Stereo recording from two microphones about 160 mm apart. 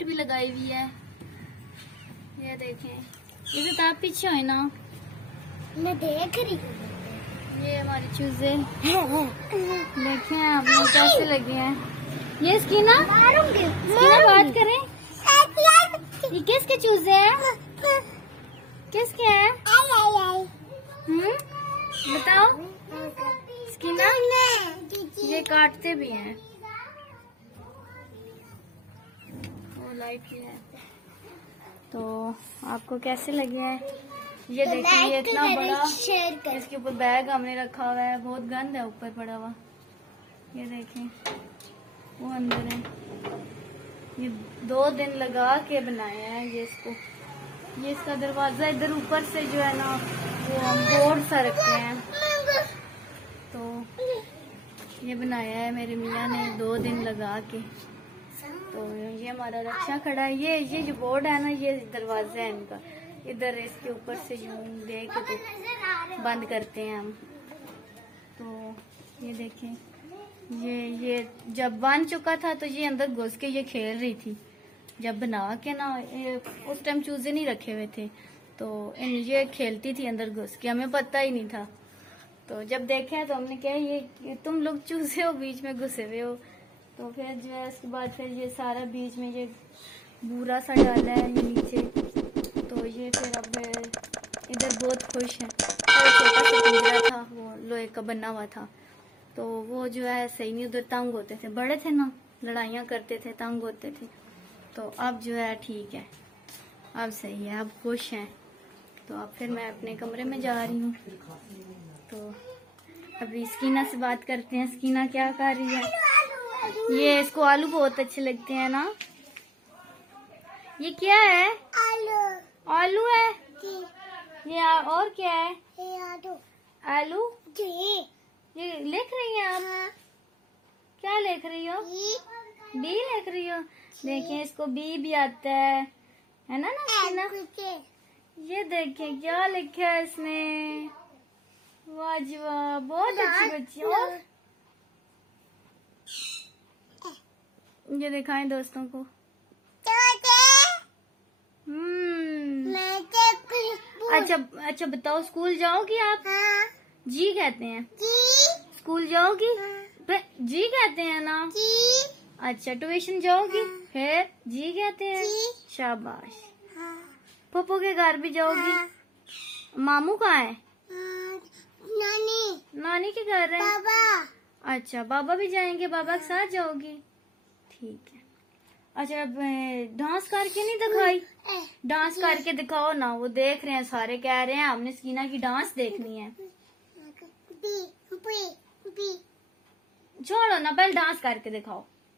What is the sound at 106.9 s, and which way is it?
Speech, centre (ahead or behind).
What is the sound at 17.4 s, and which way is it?
Music, 25° left (ahead or behind).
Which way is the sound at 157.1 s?
5° right (ahead or behind).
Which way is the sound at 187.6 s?
20° left (ahead or behind).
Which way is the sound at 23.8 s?
40° left (ahead or behind).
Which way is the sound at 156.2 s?
20° left (ahead or behind).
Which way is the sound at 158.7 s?
10° right (ahead or behind).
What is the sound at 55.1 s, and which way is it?
Speech, centre (ahead or behind).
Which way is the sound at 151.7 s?
10° right (ahead or behind).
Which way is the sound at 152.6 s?
20° left (ahead or behind).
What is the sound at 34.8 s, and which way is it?
A child's voice, 40° left (ahead or behind).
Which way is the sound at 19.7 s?
30° left (ahead or behind).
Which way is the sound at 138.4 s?
Centre (ahead or behind).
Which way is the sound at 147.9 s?
10° right (ahead or behind).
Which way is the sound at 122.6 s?
Centre (ahead or behind).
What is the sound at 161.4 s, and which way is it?
Child singing, 20° left (ahead or behind).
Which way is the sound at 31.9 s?
30° left (ahead or behind).